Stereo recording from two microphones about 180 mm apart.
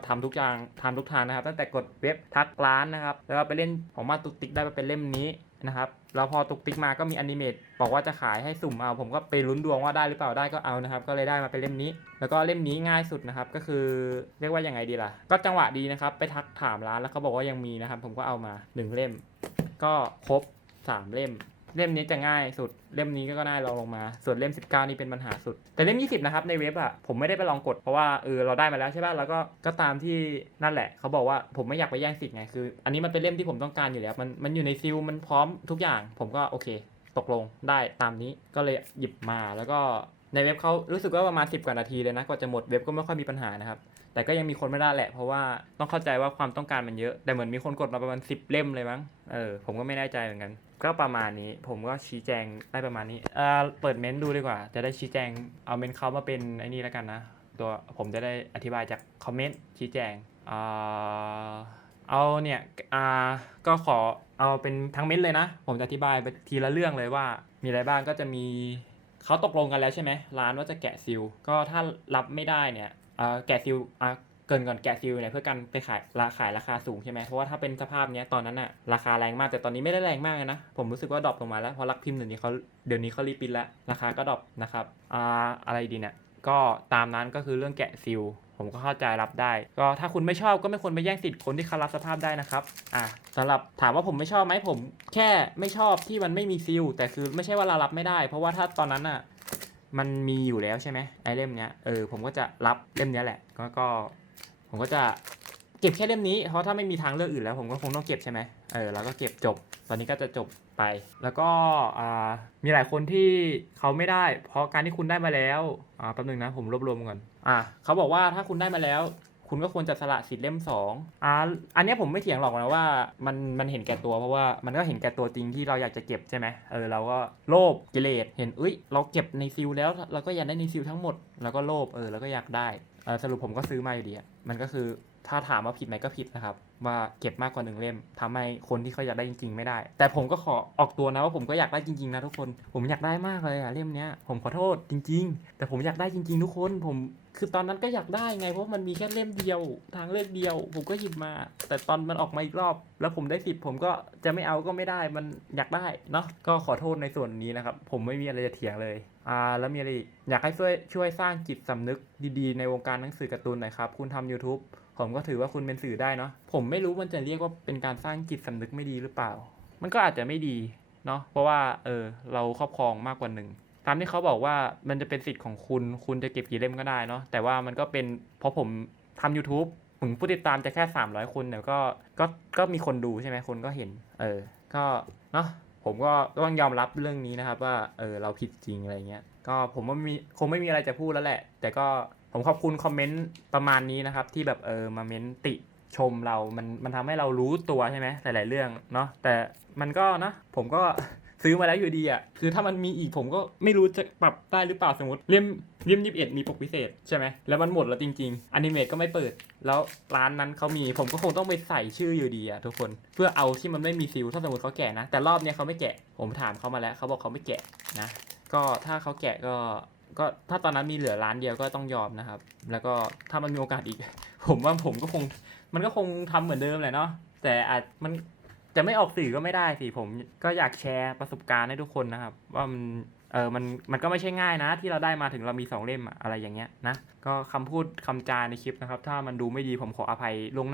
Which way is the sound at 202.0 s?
25° left (ahead or behind).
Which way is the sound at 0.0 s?
25° left (ahead or behind).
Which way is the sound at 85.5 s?
Centre (ahead or behind).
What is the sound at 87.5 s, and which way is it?
Speech, 5° right (ahead or behind).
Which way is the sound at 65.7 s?
30° left (ahead or behind).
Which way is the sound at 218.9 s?
25° left (ahead or behind).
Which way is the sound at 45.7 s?
Centre (ahead or behind).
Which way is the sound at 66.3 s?
15° left (ahead or behind).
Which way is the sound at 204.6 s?
30° left (ahead or behind).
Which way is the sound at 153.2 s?
20° left (ahead or behind).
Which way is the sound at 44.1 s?
25° left (ahead or behind).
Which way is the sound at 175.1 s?
5° left (ahead or behind).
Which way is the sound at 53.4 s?
5° right (ahead or behind).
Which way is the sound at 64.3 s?
20° left (ahead or behind).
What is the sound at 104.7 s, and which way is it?
Speech, 25° left (ahead or behind).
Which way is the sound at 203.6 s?
50° left (ahead or behind).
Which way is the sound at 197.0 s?
15° left (ahead or behind).